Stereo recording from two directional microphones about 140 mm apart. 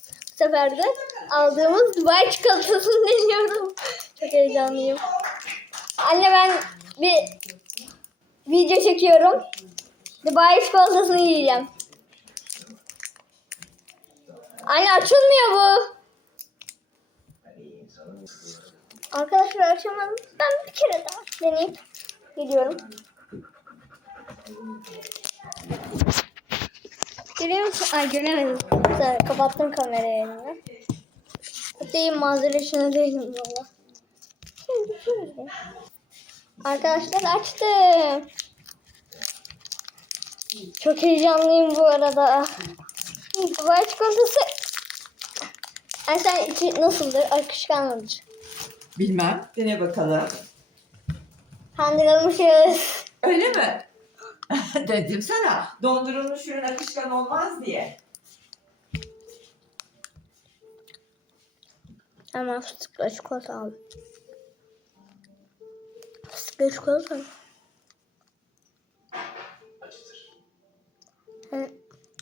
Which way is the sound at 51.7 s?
15° right (ahead or behind).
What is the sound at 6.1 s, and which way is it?
A woman's voice, 15° right (ahead or behind).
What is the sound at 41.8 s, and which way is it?
A woman's voice, 10° right (ahead or behind).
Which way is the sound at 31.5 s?
35° left (ahead or behind).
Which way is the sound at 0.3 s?
5° right (ahead or behind).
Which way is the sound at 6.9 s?
Centre (ahead or behind).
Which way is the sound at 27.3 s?
25° right (ahead or behind).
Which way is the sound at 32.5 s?
5° right (ahead or behind).